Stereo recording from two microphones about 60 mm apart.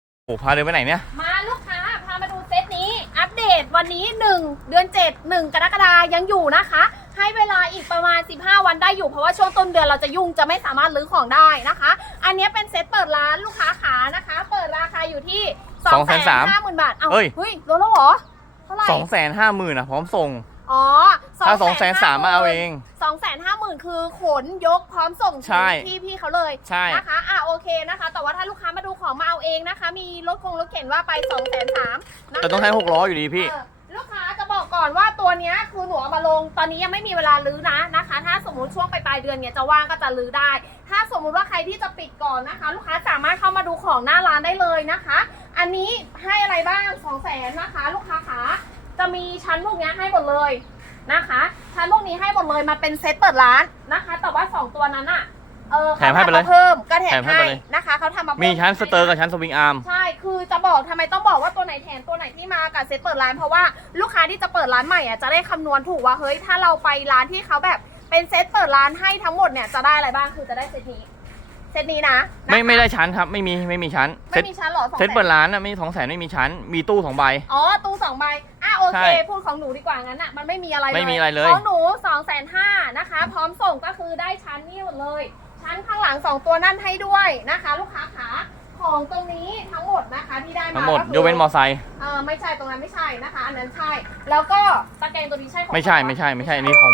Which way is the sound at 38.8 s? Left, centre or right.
Left.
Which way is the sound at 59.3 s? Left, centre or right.
Centre.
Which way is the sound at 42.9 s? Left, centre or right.
Left.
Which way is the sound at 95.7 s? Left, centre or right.
Centre.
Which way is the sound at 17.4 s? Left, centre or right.
Left.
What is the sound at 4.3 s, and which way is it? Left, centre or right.
A woman's voice, left.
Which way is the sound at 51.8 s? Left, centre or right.
Right.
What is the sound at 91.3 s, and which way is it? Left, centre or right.
Speech, centre.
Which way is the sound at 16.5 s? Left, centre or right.
Left.